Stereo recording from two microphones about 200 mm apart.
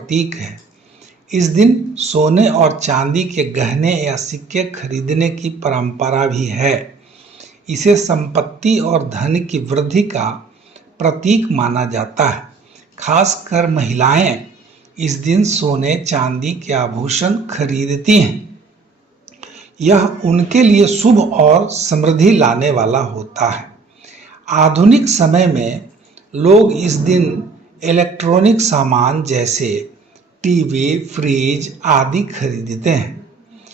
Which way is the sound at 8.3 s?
35° right (ahead or behind).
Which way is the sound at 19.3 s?
35° right (ahead or behind).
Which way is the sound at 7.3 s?
35° right (ahead or behind).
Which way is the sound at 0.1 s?
35° right (ahead or behind).